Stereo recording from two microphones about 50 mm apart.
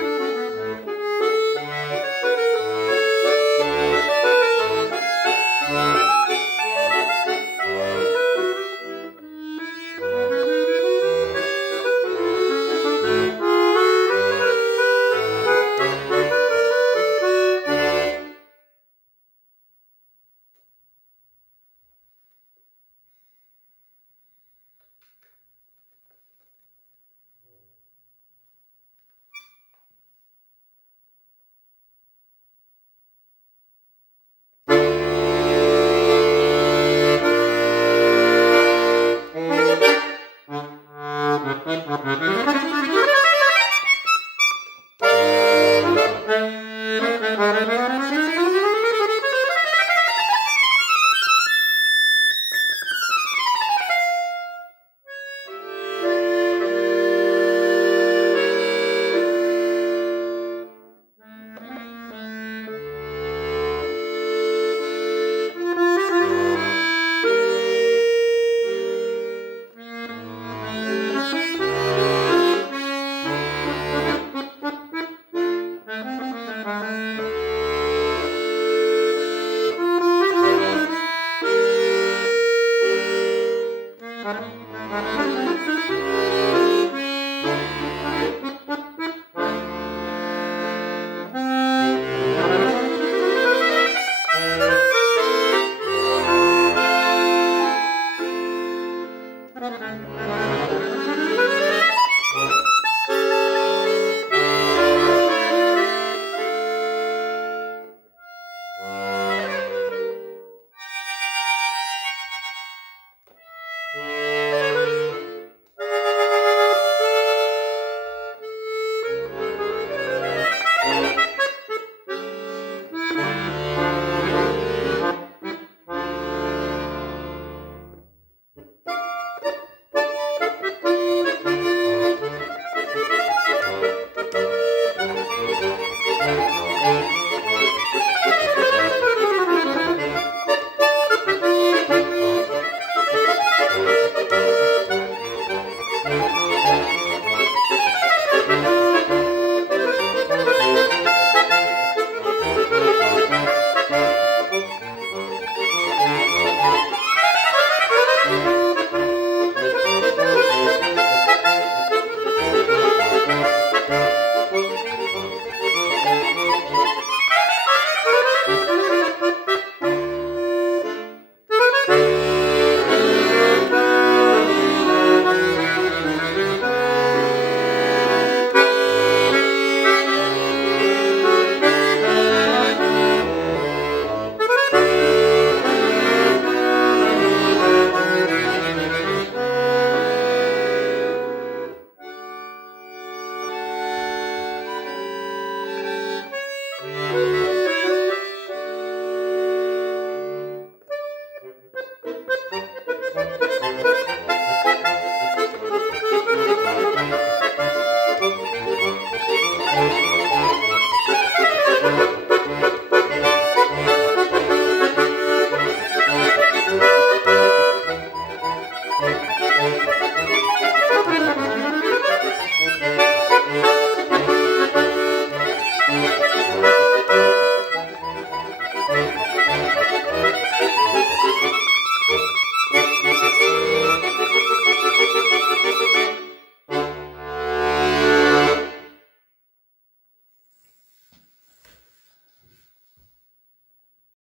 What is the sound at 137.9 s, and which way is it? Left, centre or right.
Music, left.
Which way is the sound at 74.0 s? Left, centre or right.
Left.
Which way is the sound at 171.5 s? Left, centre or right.
Left.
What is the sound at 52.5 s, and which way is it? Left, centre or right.
Music, left.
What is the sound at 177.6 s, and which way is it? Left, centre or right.
Accordion, left.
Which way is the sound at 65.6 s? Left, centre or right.
Left.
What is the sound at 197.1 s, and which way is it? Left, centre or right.
Music, left.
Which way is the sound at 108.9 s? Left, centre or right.
Left.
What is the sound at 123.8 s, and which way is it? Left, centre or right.
Music, left.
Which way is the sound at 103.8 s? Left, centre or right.
Left.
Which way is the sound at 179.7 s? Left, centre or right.
Left.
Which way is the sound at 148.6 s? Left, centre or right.
Left.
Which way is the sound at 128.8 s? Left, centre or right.
Left.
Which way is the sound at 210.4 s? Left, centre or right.
Left.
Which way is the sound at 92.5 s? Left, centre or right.
Left.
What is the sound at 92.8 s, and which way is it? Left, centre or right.
Accordion, centre.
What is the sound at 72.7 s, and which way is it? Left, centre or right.
Accordion, left.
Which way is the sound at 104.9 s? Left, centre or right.
Left.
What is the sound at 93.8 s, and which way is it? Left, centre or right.
Harmonica, left.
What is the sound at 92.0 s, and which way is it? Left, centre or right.
Accordion, centre.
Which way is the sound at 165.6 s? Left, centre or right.
Left.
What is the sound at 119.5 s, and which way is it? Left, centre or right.
Music, left.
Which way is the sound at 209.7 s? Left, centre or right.
Centre.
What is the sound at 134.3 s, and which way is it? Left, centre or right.
Accordion, left.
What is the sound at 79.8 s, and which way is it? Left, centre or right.
Accordion, left.